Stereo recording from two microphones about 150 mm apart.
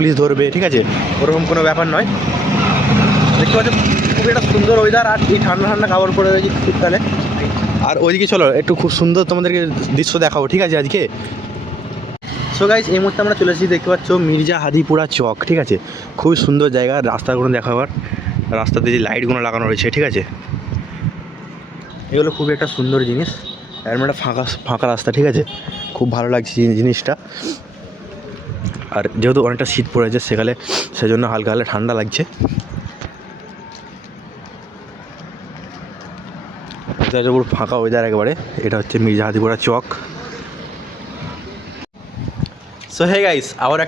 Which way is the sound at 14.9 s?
30° right (ahead or behind).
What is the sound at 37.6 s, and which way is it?
Speech, 25° right (ahead or behind).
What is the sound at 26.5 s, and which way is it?
Speech, 15° right (ahead or behind).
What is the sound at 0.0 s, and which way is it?
Speech, 25° right (ahead or behind).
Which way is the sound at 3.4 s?
50° right (ahead or behind).